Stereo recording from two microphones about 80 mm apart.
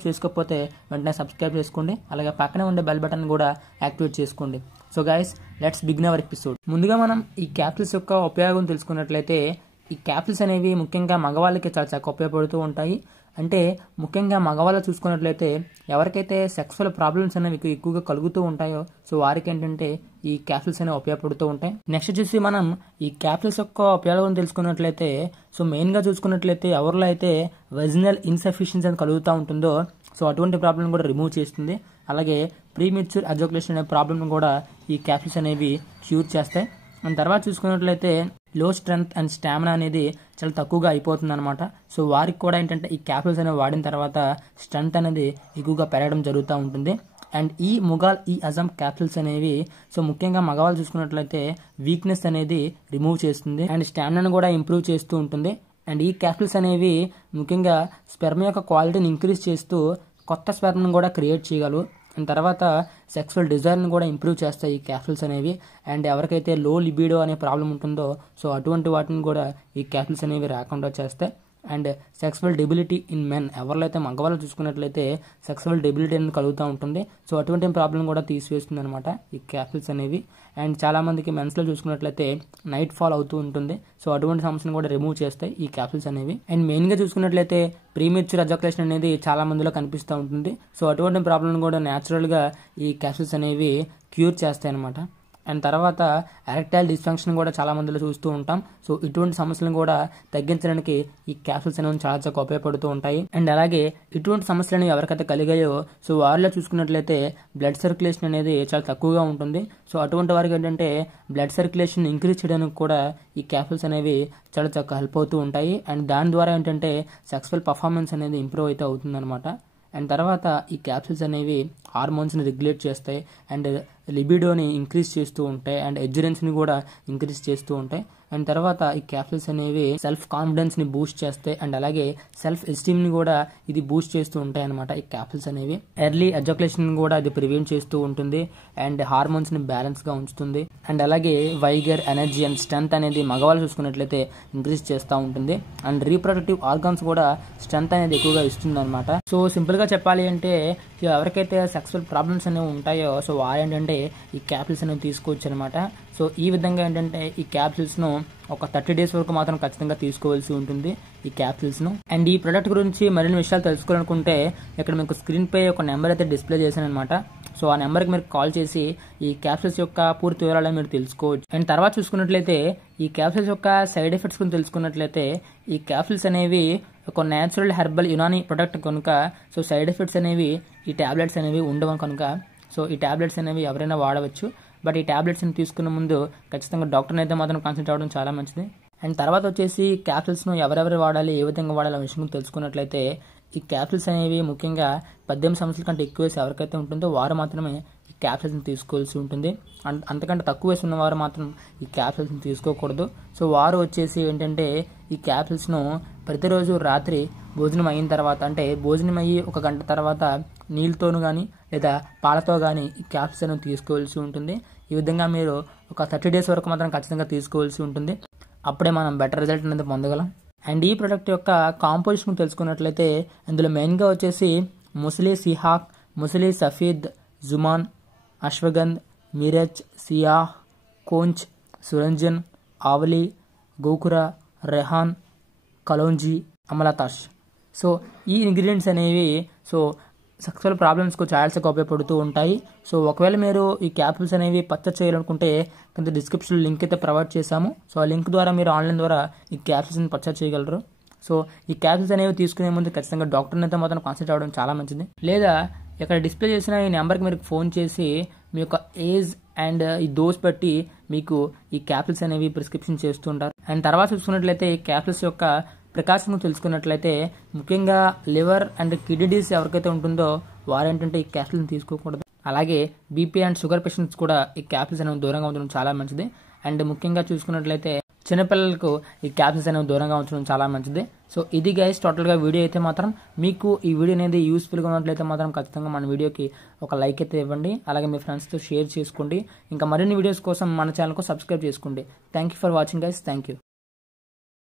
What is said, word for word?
చేసుకోకపోతే వెంటనే సబ్స్క్రైబ్ చేసుకోండి, అలాగే పక్కనే ఉండే బెల్ బటన్ కూడా యాక్టివేట్ చేసుకోండి. So guys, let's begin our episode. ముందుగా మనం ఈ క్యాప్సూల్స్ యొక్క ఉపయోగం తెలుసుకున్నట్లయితే, ఈ క్యాప్సూల్స్ అనేవి ముఖ్యంగా మగవాళ్ళకి చాలా చక్కగా ఉపయోగపడుతూ ఉంటాయి. అంటే ముఖ్యంగా మగవాళ్ళు చూసుకున్నట్లయితే ఎవరికైతే సెక్సువల్ ప్రాబ్లమ్స్ అనేవి ఎక్కువగా కలుగుతూ ఉంటాయో సో వారికి ఏంటంటే ఈ క్యాప్సూల్స్ అనేవి ఉపయోగపడుతూ ఉంటాయి. నెక్స్ట్ చూసి మనం ఈ క్యాప్సూల్స్ యొక్క ఉపయోగం తెలుసుకున్నట్లయితే, సో మెయిన్గా చూసుకున్నట్లయితే ఎవరిలో అయితే వెజినల్ ఇన్సఫిషియన్సీ అని కలుగుతూ ఉంటుందో సో అటువంటి ప్రాబ్లం కూడా రిమూవ్ చేస్తుంది. అలాగే ప్రీమెచ్యూర్ ఎజాక్యులేషన్ అనే ప్రాబ్లం కూడా ఈ క్యాప్సూల్స్ అనేవి క్యూర్ చేస్తాయి. అండ్ తర్వాత చూసుకున్నట్లయితే లో స్ట్రెంగ్త్ అండ్ స్టామినా అనేది చాలా తక్కువగా అయిపోతుంది అనమాట. సో వారికి కూడా ఏంటంటే ఈ క్యాప్సూల్స్ అనేవి వాడిన తర్వాత స్ట్రెంగ్త్ అనేది ఎక్కువగా పెరగడం జరుగుతూ ఉంటుంది. అండ్ ఈ ముగాల్ ఈ అజమ్ క్యాప్సూల్స్ అనేవి సో ముఖ్యంగా మగవాళ్ళు చూసుకున్నట్లయితే వీక్నెస్ అనేది రిమూవ్ చేస్తుంది అండ్ స్టామినాను కూడా ఇంప్రూవ్ చేస్తూ ఉంటుంది. అండ్ ఈ క్యాప్సూల్స్ అనేవి ముఖ్యంగా స్పెర్మ్ యొక్క క్వాలిటీని ఇంక్రీజ్ చేస్తూ కొత్త స్పెర్మ్ను కూడా క్రియేట్ చేయగలవు. అండ్ తర్వాత సెక్సువల్ డిజైర్ని కూడా ఇంప్రూవ్ చేస్తాయి ఈ క్యాప్సూల్స్ అనేవి. అండ్ ఎవరికైతే లో లిబిడో అనే ప్రాబ్లం ఉంటుందో సో అటువంటి వాటిని కూడా ఈ క్యాప్సూల్స్ అనేవి రాకుండా చేస్తాయి. And sexual debility in men, ఎవరిలో అయితే మగవాళ్ళు చూసుకున్నట్లయితే సెక్సువల్ డెబిలిటీ అనేది కలుగుతూ ఉంటుంది సో అటువంటి ప్రాబ్లం కూడా తీసివేస్తుంది అనమాట ఈ క్యాప్సూల్స్ అనేవి. అండ్ చాలామందికి మెన్స్లో చూసుకున్నట్లయితే నైట్ ఫాల్ అవుతూ ఉంటుంది సో అటువంటి సమస్యను కూడా రిమూవ్ చేస్తాయి ఈ క్యాప్సూల్స్ అనేవి. అండ్ మెయిన్గా చూసుకున్నట్లయితే ప్రీమెచ్యూర్ ఎజాక్యులేషన్ అనేది చాలా మందిలో కనిపిస్తూ ఉంటుంది సో అటువంటి ప్రాబ్లం కూడా న్యాచురల్గా ఈ క్యాప్సూల్స్ అనేవి క్యూర్ చేస్తాయి అనమాట. అండ్ తర్వాత ఎరెక్టైల్ డిస్ఫంక్షన్ కూడా చాలా మందిలో చూస్తూ ఉంటాం. సో ఇటువంటి సమస్యలను కూడా తగ్గించడానికి ఈ క్యాప్సూల్స్ అనేవి చాలా చక్కగా ఉపయోగపడుతూ ఉంటాయి. అండ్ అలాగే ఇటువంటి సమస్యలను ఎవరికైతే కలిగాయో సో వారిలో చూసుకున్నట్లయితే బ్లడ్ సర్క్యులేషన్ అనేది చాలా తక్కువగా ఉంటుంది. సో అటువంటి వారికి ఏంటంటే బ్లడ్ సర్క్యులేషన్ ఇంక్రీజ్ చేయడానికి కూడా ఈ క్యాప్సూల్స్ అనేవి చాలా చక్కగా హెల్ప్ అవుతూ ఉంటాయి. అండ్ దాని ద్వారా ఏంటంటే సెక్సువల్ పర్ఫార్మెన్స్ అనేది ఇంప్రూవ్ అయితే అవుతుంది అనమాట. అండ్ తర్వాత ఈ క్యాప్సూల్స్ అనేవి హార్మోన్స్ని రెగ్యులేట్ చేస్తాయి అండ్ లిబిడోని ఇంక్రీజ్ చేస్తూ ఉంటాయి అండ్ ఎడ్జరెన్స్ని కూడా ఇంక్రీజ్ చేస్తూ ఉంటాయి. అండ్ తర్వాత ఈ క్యాప్సూల్స్ అనేవి సెల్ఫ్ కాన్ఫిడెన్స్ని బూస్ట్ చేస్తాయి అండ్ అలాగే సెల్ఫ్ ఎస్టీమ్ని కూడా ఇది బూస్ట్ చేస్తూ ఉంటాయి అనమాట ఈ క్యాప్సూల్స్ అనేవి. ఎర్లీ ఎజాక్యులేషన్ కూడా ఇది ప్రివెంట్ చేస్తూ ఉంటుంది అండ్ హార్మోన్స్ని బ్యాలెన్స్గా ఉంచుతుంది. అండ్ అలాగే వైగర్, ఎనర్జీ అండ్ స్ట్రెంత్ అనేది మగవాళ్ళు చూసుకున్నట్లయితే ఇంక్రీజ్ చేస్తూ ఉంటుంది. అండ్ రీప్రొడక్టివ్ ఆర్గాన్స్ కూడా స్ట్రెంత్ అనేది ఎక్కువగా ఇస్తుంది అనమాట. సో సింపుల్గా చెప్పాలి అంటే ఎవరికైతే సెక్సువల్ ప్రాబ్లమ్స్ అనేవి ఉంటాయో సో వారు ఏంటంటే ఈ క్యాప్సూల్స్ అనేవి తీసుకోవచ్చు అనమాట. సో ఈ విధంగా ఏంటంటే ఈ క్యాప్సూల్స్ను ఒక థర్టీ డేస్ వరకు మాత్రం ఖచ్చితంగా తీసుకోవాల్సి ఉంటుంది ఈ క్యాప్సూల్స్ను. అండ్ ఈ ప్రొడక్ట్ గురించి మరిన్ని విషయాలు తెలుసుకోవాలనుకుంటే ఇక్కడ మీకు స్క్రీన్ పై ఒక నెంబర్ అయితే డిస్ప్లే చేశాను అనమాట. సో ఆ నెంబర్కి మీరు కాల్ చేసి ఈ క్యాప్సూల్స్ యొక్క పూర్తి వివరాలను మీరు తెలుసుకోవచ్చు. అండ్ తర్వాత చూసుకున్నట్లయితే ఈ క్యాప్సూల్స్ యొక్క సైడ్ ఎఫెక్ట్స్ గురించి తెలుసుకున్నట్లయితే ఈ క్యాప్సూల్స్ అనేవి ఒక న్యాచురల్ హెర్బల్ యునాని ప్రొడక్ట్ కనుక సో సైడ్ ఎఫెక్ట్స్ అనేవి ఈ టాబ్లెట్స్ అనేవి ఉండవు కనుక సో ఈ టాబ్లెట్స్ అనేవి ఎవరైనా వాడవచ్చు. బట్ ఈ టాబ్లెట్స్ని తీసుకున్న ముందు ఖచ్చితంగా డాక్టర్ని అయితే మాత్రం కన్సల్ట్ అవ్వడం చాలా మంచిది. అండ్ తర్వాత వచ్చేసి క్యాప్సూల్స్ను ఎవరెవరు వాడాలి, ఏ విధంగా వాడాలి అనే విషయం తెలుసుకున్నట్లయితే ఈ క్యాప్సూల్స్ అనేవి ముఖ్యంగా పద్దెనిమిది సంవత్సరాల కంటే ఎక్కువ వయసు ఎవరికైతే ఉంటుందో వారు మాత్రమే ఈ క్యాప్సూల్స్ని తీసుకోవాల్సి ఉంటుంది. అండ్ అంతకంటే తక్కువ వయసు ఉన్నవారు మాత్రం ఈ క్యాప్సూల్స్ని తీసుకోకూడదు. సో వారు వచ్చేసి ఏంటంటే ఈ క్యాప్సూల్స్ను ప్రతిరోజు రాత్రి భోజనం అయిన తర్వాత అంటే భోజనం అయ్యి ఒక గంట తర్వాత నీళ్ళతోనూ కానీ లేదా పాలతో కానీ ఈ క్యాప్సూల్స్ అనేవి తీసుకోవాల్సి ఉంటుంది. ఈ విధంగా మీరు ఒక థర్టీ డేస్ వరకు మాత్రం ఖచ్చితంగా తీసుకోవాల్సి ఉంటుంది. అప్పుడే మనం బెటర్ రిజల్ట్ అనేది పొందగలం. అండ్ ఈ ప్రోడక్ట్ యొక్క కాంపోజిషన్ తెలుసుకున్నట్లయితే ఇందులో మెయిన్గా వచ్చేసి ముస్లి సిహాక్, ముస్లి సఫీద్, జుమాన్, అశ్వగంధ్, మిరచ్, సియాహ్, కోంచ్, సురంజన్, ఆవలి, గోకురా, రెహాన్, కలోంజీ, అమలతాష్. సో ఈ ఇంగ్రీడియంట్స్ అనేవి సో సెక్సువల్ ప్రాబ్లమ్స్కు చాలా చక్కగా ఉపయోగపడుతూ ఉంటాయి. సో ఒకవేళ మీరు ఈ క్యాప్సూల్స్ అనేవి పర్చేస్ చేయాలనుకుంటే కింద డిస్క్రిప్షన్లో లింక్ అయితే ప్రొవైడ్ చేశాము. సో ఆ లింక్ ద్వారా మీరు ఆన్లైన్ ద్వారా ఈ క్యాప్సూల్స్ని పర్చేస్ చేయగలరు. సో ఈ క్యాప్సూల్స్ అనేవి తీసుకునే ముందు ఖచ్చితంగా డాక్టర్ని అయితే మాత్రం కన్సల్ట్ అవ్వడం చాలా మంచిది. లేదా ఇక్కడ డిస్ప్లే చేసిన ఈ నెంబర్కి మీరు ఫోన్ చేసి మీ యొక్క ఏజ్ అండ్ ఈ డోస్ బట్టి మీకు ఈ క్యాప్సూల్స్ అనేవి ప్రిస్క్రిప్షన్ చేస్తుంటారు. అండ్ తర్వాత చూసుకున్నట్లయితే ఈ క్యాప్సూల్స్ యొక్క ప్రికాషన్ తెలుసుకున్నట్లయితే ముఖ్యంగా లివర్ అండ్ కిడ్నీ డిసీజ్ ఎవరికైతే ఉంటుందో వారేంటంటే ఈ క్యాప్సూల్ని తీసుకోకూడదు. అలాగే బీపీ అండ్ షుగర్ పేషెంట్స్ కూడా ఈ క్యాప్సూల్స్ అనేవి దూరంగా ఉండడం చాలా మంచిది. అండ్ ముఖ్యంగా చూసుకున్నట్లయితే చిన్నపిల్లలకు ఈ క్యాప్సూల్స్ అనేవి దూరంగా ఉంచడం చాలా మంచిది. సో ఇది గైస్ టోటల్గా వీడియో అయితే మాత్రం మీకు ఈ వీడియో అనేది యూస్ఫుల్గా ఉన్నట్లయితే మాత్రం ఖచ్చితంగా మన వీడియోకి ఒక లైక్ అయితే ఇవ్వండి. అలాగే మీ ఫ్రెండ్స్తో షేర్ చేసుకోండి. ఇంకా మరిన్ని వీడియోస్ కోసం మన ఛానల్కు సబ్స్క్రైబ్ చేసుకోండి. Thank you for watching guys. Thank you.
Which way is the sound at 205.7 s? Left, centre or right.
Centre.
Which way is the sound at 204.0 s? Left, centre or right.
Right.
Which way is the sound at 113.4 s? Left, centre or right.
Right.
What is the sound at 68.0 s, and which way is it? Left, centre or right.
Speech, right.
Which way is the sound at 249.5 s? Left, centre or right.
Right.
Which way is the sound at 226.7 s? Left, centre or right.
Right.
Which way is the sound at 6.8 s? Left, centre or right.
Right.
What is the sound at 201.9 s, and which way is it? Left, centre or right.
Speech, right.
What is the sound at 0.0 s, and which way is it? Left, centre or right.
Speech, right.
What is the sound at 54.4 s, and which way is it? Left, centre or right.
A woman's voice, right.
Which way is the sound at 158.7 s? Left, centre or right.
Right.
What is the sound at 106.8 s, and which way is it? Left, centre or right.
Speech, right.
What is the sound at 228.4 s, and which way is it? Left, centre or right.
Speech, right.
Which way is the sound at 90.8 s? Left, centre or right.
Right.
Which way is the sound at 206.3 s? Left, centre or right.
Right.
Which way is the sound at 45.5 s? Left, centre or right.
Right.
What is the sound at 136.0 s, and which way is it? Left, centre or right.
Speech, right.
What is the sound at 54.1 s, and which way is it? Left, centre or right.
Speech, centre.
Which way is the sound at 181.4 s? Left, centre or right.
Centre.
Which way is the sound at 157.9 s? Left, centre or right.
Centre.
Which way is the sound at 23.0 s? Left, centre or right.
Right.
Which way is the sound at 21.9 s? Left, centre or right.
Right.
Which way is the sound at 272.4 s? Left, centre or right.
Right.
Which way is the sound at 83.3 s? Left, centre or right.
Right.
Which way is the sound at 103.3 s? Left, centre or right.
Right.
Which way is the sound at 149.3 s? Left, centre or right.
Right.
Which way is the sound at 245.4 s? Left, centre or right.
Right.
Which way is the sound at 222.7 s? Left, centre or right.
Right.